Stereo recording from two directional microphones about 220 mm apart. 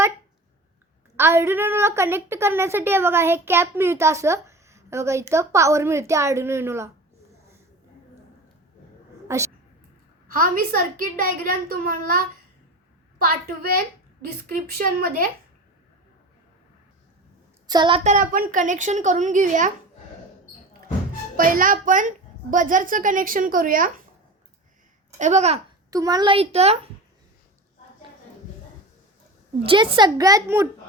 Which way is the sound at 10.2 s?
40° right (ahead or behind).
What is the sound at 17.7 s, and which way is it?
A woman's voice, 20° right (ahead or behind).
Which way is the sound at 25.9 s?
15° right (ahead or behind).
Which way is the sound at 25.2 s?
30° right (ahead or behind).